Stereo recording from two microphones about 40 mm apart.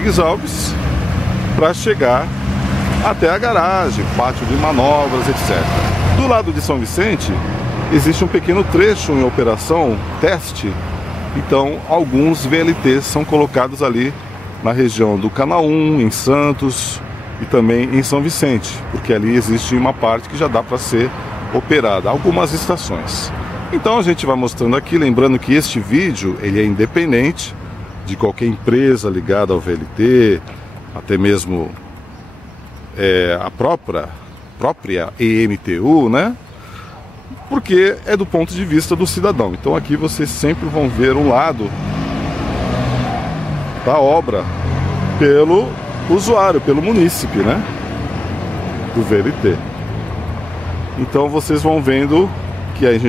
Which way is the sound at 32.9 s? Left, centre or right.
Centre.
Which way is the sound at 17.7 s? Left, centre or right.
Centre.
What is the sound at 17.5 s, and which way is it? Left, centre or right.
Speech, centre.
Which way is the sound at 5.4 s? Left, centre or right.
Centre.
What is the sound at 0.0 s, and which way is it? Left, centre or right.
Speech, centre.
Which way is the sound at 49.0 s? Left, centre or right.
Left.